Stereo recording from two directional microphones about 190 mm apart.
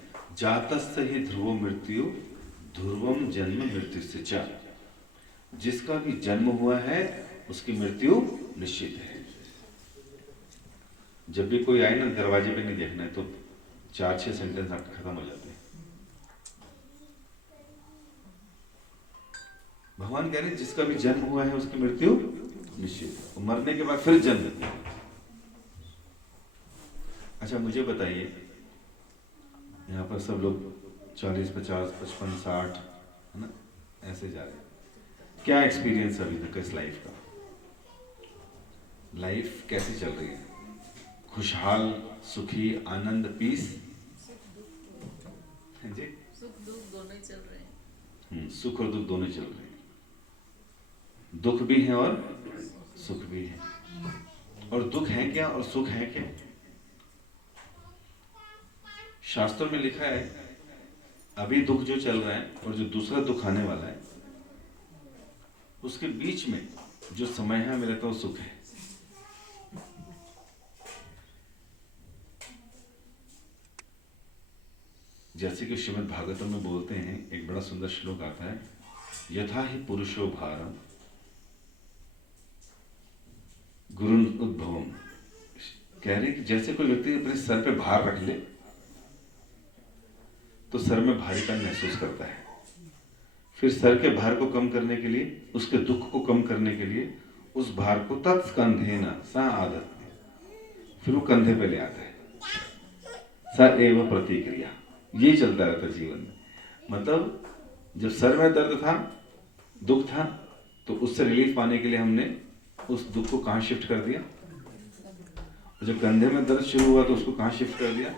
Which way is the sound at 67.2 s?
25° left (ahead or behind).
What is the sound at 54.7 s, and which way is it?
Speech, 25° left (ahead or behind).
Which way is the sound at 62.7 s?
20° left (ahead or behind).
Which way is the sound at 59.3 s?
20° left (ahead or behind).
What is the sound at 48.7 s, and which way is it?
Speech, 20° left (ahead or behind).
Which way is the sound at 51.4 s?
20° left (ahead or behind).